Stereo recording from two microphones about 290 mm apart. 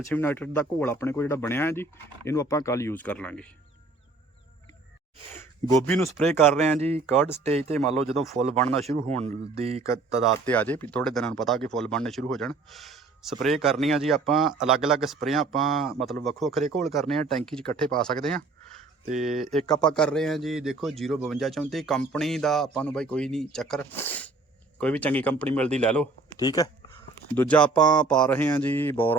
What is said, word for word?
Calcium nitrate ਦਾ ਘੋਲ ਆਪਣੇ ਕੋਲ ਜਿਹੜਾ ਬਣਿਆ ਹੈ ਜੀ, ਇਹਨੂੰ ਆਪਾਂ ਕੱਲ ਯੂਜ਼ ਕਰ ਲਾਂਗੇ। ਗੋਭੀ ਨੂੰ ਸਪਰੇਅ ਕਰ ਰਹੇ ਹਾਂ ਜੀ ਕਰਡ ਸਟੇਜ ਤੇ। ਮੰਨ ਲਓ ਜਦੋਂ ਫੁੱਲ ਬਣਨਾ ਸ਼ੁਰੂ ਹੋਣ ਦੀ ਤਾਦਾਦ ਤੇ ਆ ਜੇ, ਥੋੜੇ ਦਿਨਾਂ ਨੂੰ ਪਤਾ ਕਿ ਫੁੱਲ ਬਣਨੇ ਸ਼ੁਰੂ ਹੋ ਜਾਣ, ਸਪਰੇਅ ਕਰਨੀ ਆ ਜੀ ਆਪਾਂ। ਅਲੱਗ-ਅਲੱਗ ਸਪਰੇਆਂ ਆਪਾਂ ਮਤਲਬ ਵੱਖੋ ਵੱਖਰੇ ਘੋਲ ਕਰਨੇ ਆ, ਟੈਂਕੀ 'ਚ ਇਕੱਠੇ ਪਾ ਸਕਦੇ ਹਾਂ। ਤੇ ਇੱਕ ਆਪਾਂ ਕਰ ਰਹੇ ਹਾਂ ਜੀ ਦੇਖੋ ਜ਼ੀਰੋ ਬਵੰਜਾ ਚੌਂਤੀ ਕੰਪਨੀ ਦਾ, ਆਪਾਂ ਨੂੰ ਬਾਈ ਕੋਈ ਨਹੀਂ ਚੱਕਰ, ਕੋਈ ਵੀ ਚੰਗੀ ਕੰਪਨੀ ਮਿਲਦੀ ਲੈ ਲਓ, ਠੀਕ ਹੈ। ਦੂਜਾ ਆਪਾਂ ਪਾ ਰਹੇ ਹਾਂ ਜੀ ਬੋਰੋਨ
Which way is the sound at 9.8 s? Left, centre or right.
Centre.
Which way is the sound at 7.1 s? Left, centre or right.
Centre.